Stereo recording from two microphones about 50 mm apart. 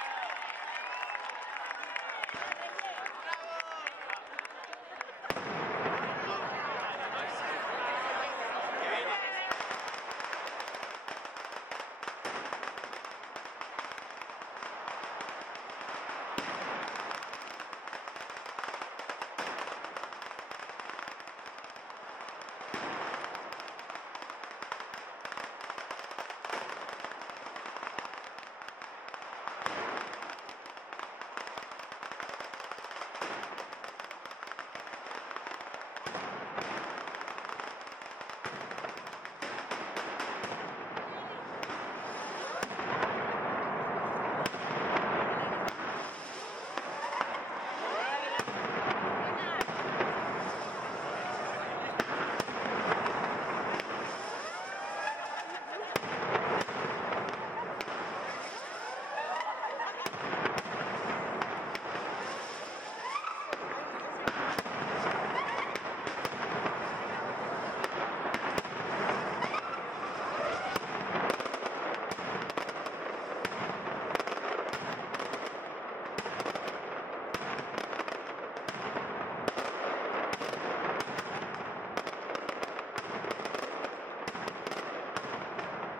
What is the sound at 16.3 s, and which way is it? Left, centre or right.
Fireworks, left.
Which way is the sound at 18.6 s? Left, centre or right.
Centre.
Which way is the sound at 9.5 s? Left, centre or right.
Left.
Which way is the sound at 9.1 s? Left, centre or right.
Left.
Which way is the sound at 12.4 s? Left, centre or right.
Centre.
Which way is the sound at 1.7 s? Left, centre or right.
Left.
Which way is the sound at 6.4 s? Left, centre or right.
Right.